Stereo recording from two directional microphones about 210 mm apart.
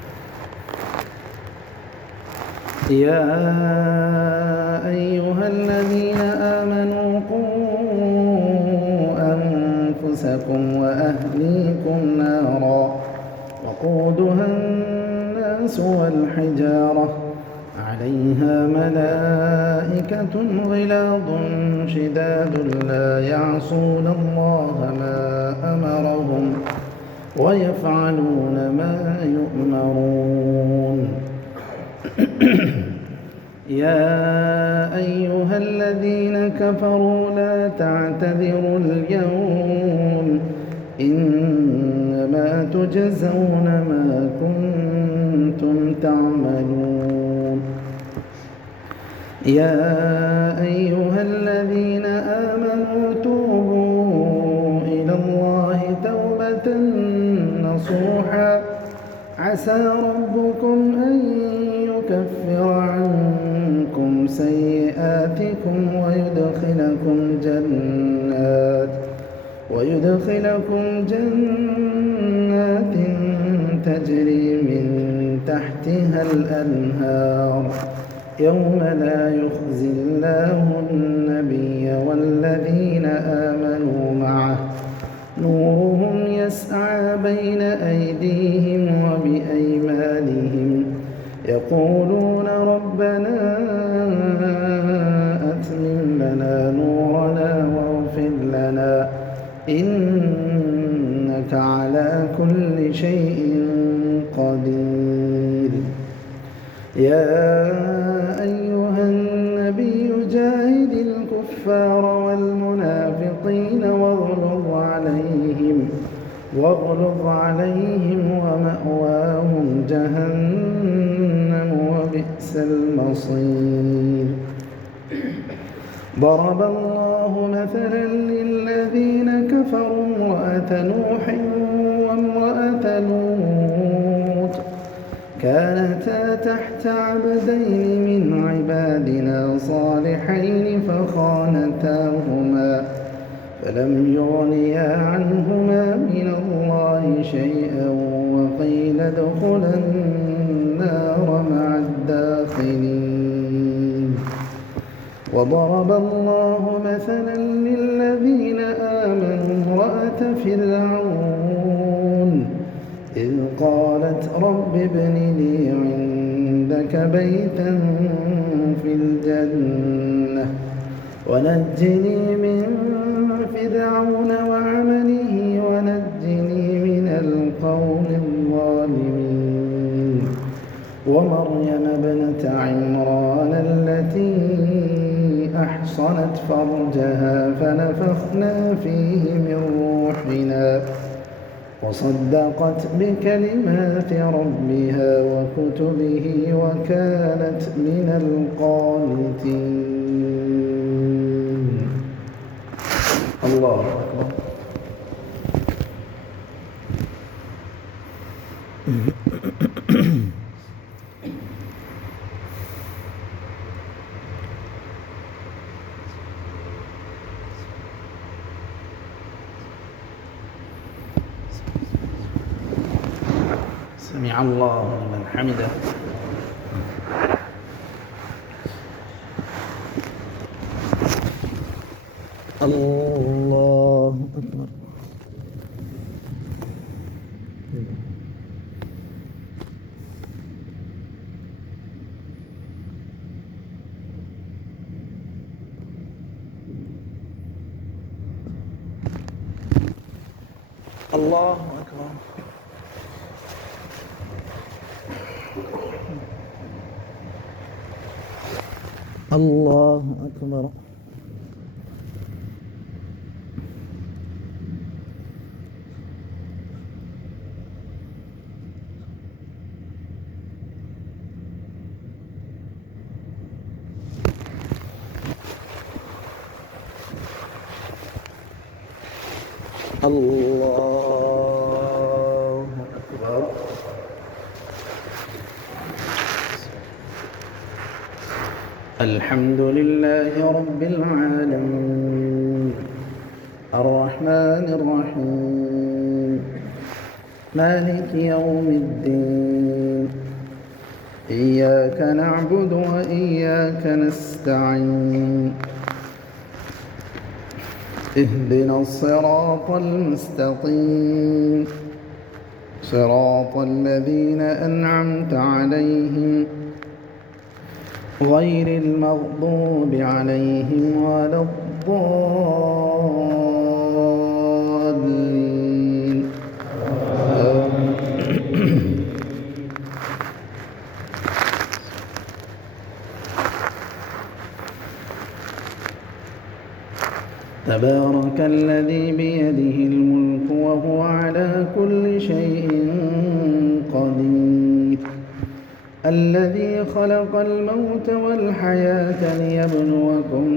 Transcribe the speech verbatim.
يا أيها الذين آمنوا قوا أنفسكم وأهليكم نارا وقودها الناس والحجارة عليها ملائكة غلاظ شداد لا يعصون الله ما أمرهم ويفعلون ما يؤمرون يا أيها الذين كفروا لا تعتذروا اليوم إنما تجزون ما كنتم تعملون يا أيها الذين آمنوا توبوا إلى الله توبة نصوحا عسى ربكم أن يكفر عنكم سيئاتكم ويدخلكم جنات ويدخلكم جنات تجري من تحتها الأنهار يوم لا يخزي الله النبي والذين آمنوا معه نورهم يسعى بين أيديهم وبأيمانهم يقولون ربنا أتمم لنا نورنا واغفر لنا إنك على كل شيء قدير يا أيها النبي جاهد الكفار والمنافقين واغلظ عليهم واغلظ عليهم ومأواهم جهنم وبئس المصير ضرب الله مثلا للذين كفروا امرأة نوح وامرأة لوط كانتا تحت عبدين من عبادنا صالحين فخانتاهما فلم يغنيا عنهما من الله شيئا وقيل ادخلا النار مع الداخلين وضرب الله مثلا للذين آمنوا امرأة فرعون إذ قالت رب ابن لي عندك بيتا في الجنة ونجني من فرعون وعمله ونجني من القوم الظالمين ومريم ابنة عمران التي أحصنت فرجها فنفخنا فيه من روحنا وصدقت بكلمات ربها وكتبه وكانت من القانتين. الله أكبر. سمع الله لمن حمده. الله أكبر. الله أكبر. الله أكبر. الله أكبر. الحمد لله رب العالمين الرحمن الرحيم مالك يوم الدين إياك نعبد وإياك نستعين اهدنا الصراط المستقيم صراط الذين أنعمت عليهم غير المغضوب عليهم ولا الضالين. تبارك الذي بيده الملك وهو على كل شيء قدير الذي خلق الموت والحياة ليبلوكم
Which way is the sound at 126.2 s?
55° left (ahead or behind).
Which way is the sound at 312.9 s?
45° left (ahead or behind).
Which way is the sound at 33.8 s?
55° left (ahead or behind).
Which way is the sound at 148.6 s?
50° left (ahead or behind).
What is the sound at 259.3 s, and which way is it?
Speech, 60° left (ahead or behind).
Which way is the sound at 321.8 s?
45° left (ahead or behind).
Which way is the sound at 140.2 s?
50° left (ahead or behind).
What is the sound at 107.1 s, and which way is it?
Music, 55° left (ahead or behind).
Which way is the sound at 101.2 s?
50° left (ahead or behind).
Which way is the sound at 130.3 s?
50° left (ahead or behind).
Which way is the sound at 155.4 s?
50° left (ahead or behind).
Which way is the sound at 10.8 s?
50° left (ahead or behind).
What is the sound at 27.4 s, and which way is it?
Speech, 50° left (ahead or behind).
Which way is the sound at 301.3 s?
50° left (ahead or behind).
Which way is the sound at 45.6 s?
50° left (ahead or behind).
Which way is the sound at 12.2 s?
50° left (ahead or behind).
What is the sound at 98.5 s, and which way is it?
Mantra, 50° left (ahead or behind).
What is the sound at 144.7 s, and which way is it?
Music, 55° left (ahead or behind).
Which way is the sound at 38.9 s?
50° left (ahead or behind).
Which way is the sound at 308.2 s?
50° left (ahead or behind).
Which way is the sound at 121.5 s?
50° left (ahead or behind).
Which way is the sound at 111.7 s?
50° left (ahead or behind).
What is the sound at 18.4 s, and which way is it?
Music, 55° left (ahead or behind).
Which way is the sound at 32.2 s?
50° left (ahead or behind).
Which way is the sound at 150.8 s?
50° left (ahead or behind).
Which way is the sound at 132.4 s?
50° left (ahead or behind).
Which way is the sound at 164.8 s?
50° left (ahead or behind).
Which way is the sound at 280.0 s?
55° left (ahead or behind).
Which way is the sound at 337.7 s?
45° left (ahead or behind).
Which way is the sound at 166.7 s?
50° left (ahead or behind).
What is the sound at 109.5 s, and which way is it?
Mantra, 50° left (ahead or behind).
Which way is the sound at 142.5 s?
50° left (ahead or behind).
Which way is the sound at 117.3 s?
55° left (ahead or behind).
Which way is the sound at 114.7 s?
55° left (ahead or behind).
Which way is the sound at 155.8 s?
50° left (ahead or behind).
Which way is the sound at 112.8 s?
50° left (ahead or behind).